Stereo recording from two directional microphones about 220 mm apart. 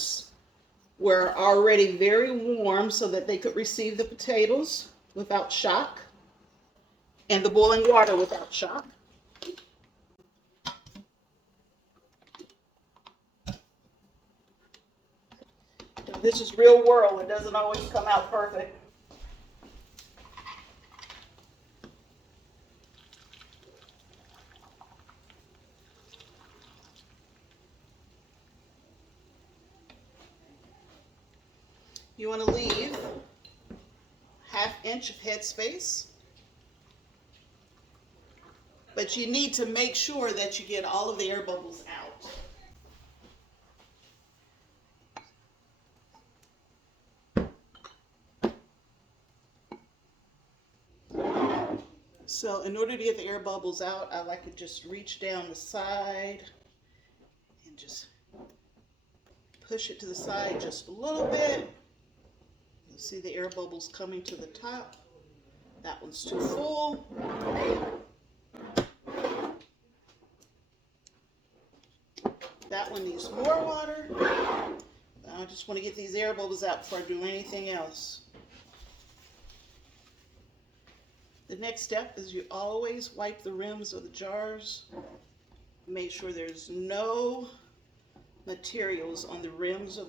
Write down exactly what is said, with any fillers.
were already very warm so that they could receive the potatoes without shock and the boiling water without shock. This is real world. It doesn't always come out perfect. You want to leave half inch of headspace, but you need to make sure that you get all of the air bubbles out. So in order to get the air bubbles out, I like to just reach down the side and just push it to the side just a little bit. You see the air bubbles coming to the top. That one's too full. That one needs more water. I just want to get these air bubbles out before I do anything else. The next step is you always wipe the rims of the jars. Make sure there's no materials on the rims of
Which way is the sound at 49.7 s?
Centre (ahead or behind).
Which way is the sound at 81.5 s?
20° left (ahead or behind).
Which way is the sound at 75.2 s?
20° left (ahead or behind).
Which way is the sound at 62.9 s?
20° left (ahead or behind).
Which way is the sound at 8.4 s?
20° left (ahead or behind).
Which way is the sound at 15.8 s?
Centre (ahead or behind).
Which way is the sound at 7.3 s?
25° left (ahead or behind).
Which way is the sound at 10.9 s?
Centre (ahead or behind).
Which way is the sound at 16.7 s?
Centre (ahead or behind).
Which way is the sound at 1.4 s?
20° left (ahead or behind).